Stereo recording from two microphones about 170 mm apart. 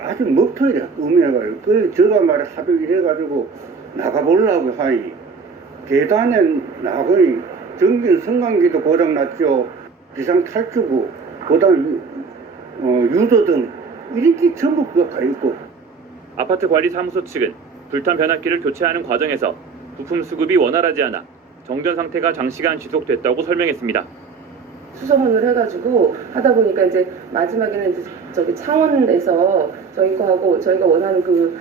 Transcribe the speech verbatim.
아주 먹통이다. 음해가지고. 그, 저가 말에 하도 이래가지고 나가보려고 하니, 계단에 나가니, 전기 성강기도 고장났죠. 비상탈출구, 그 다음, 어, 유도등, 이렇게 전부 그거 가있고. 아파트 관리사무소 측은 불탄 변압기를 교체하는 과정에서 부품 수급이 원활하지 않아 정전 상태가 장시간 지속됐다고 설명했습니다. 수소문을 해가지고 하다 보니까 이제 마지막에는 이제 저기 창원에서 저희 거하고 저희가 원하는 그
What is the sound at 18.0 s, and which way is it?
A woman's voice, 15° right (ahead or behind).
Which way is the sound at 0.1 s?
15° right (ahead or behind).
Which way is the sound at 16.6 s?
20° right (ahead or behind).